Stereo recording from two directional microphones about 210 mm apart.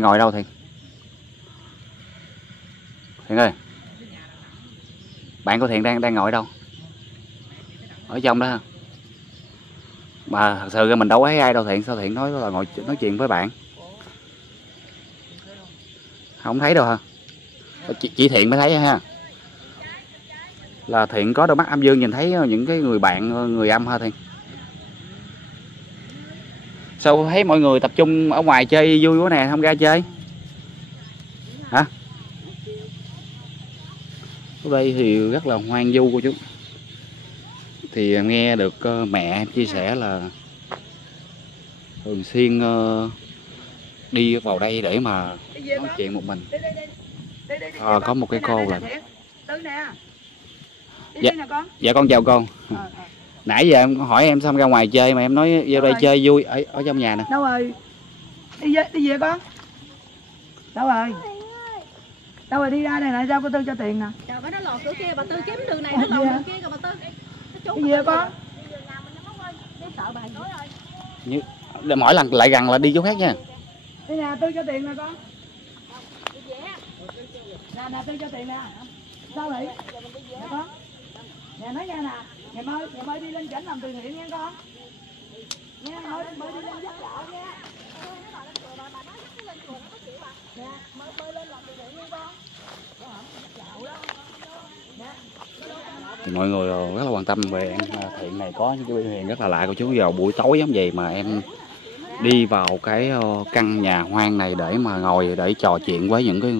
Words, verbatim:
Ngồi đâu Thiện? Thiện ơi, bạn của Thiện đang đang ngồi đâu? Ở trong đó hả? Mà thật sự mình đâu có thấy ai đâu Thiện, sao Thiện nói là ngồi nói chuyện với bạn? Không thấy đâu hả? Chị, chị Thiện mới thấy ha. Là Thiện có đôi mắt âm dương nhìn thấy những cái người bạn, người âm ha Thiện. Sao thấy mọi người tập trung ở ngoài chơi vui quá nè, không ra chơi? Hả? Ở đây thì rất là hoang vu cô chú. Thì nghe được mẹ chia sẻ là thường xuyên đi vào đây để mà nói chuyện một mình. À, có một cái cô là dạ, dạ con chào cô. Nãy giờ em hỏi em xong ra ngoài chơi mà em nói vô đây chơi vui ở, ở trong nhà nè. Đâu rồi? Đi về, đi về con. Đâu rồi? Đâu rồi đi ra đây này, sao cô Tư cho tiền nè. Trời ơi, nó lọt cửa kia, bà Tư kiếm đường này, nó lọt đường kia rồi bà Tư. Đi về con. Như, mỗi lần lại gần là đi chỗ khác nha. Đi nè, Tư cho tiền nè con. Nè, nè, Tư cho tiền nè. Sao vậy? Nè con. Nè nói nghe nè. Ngày mai, ngày mai đi lên chảnh làm từ thiện nha con. Nghe mới mới đi lên dắt gạo nha. Nè, mới mới lên làm từ thiện nha con. Thì mọi người rất là quan tâm về em Thiện này, có những cái biểu hiện rất là lạ của chú. Vào buổi tối giống vậy mà em đi vào cái căn nhà hoang này để mà ngồi để trò chuyện với những cái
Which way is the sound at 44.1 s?
30° left (ahead or behind).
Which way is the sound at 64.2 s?
55° right (ahead or behind).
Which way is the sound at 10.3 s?
5° left (ahead or behind).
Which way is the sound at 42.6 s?
30° left (ahead or behind).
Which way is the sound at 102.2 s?
40° left (ahead or behind).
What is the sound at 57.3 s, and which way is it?
Speech, 10° right (ahead or behind).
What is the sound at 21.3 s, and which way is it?
Speech, 10° left (ahead or behind).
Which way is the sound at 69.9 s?
45° right (ahead or behind).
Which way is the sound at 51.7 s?
30° left (ahead or behind).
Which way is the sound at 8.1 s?
Centre (ahead or behind).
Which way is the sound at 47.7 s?
30° left (ahead or behind).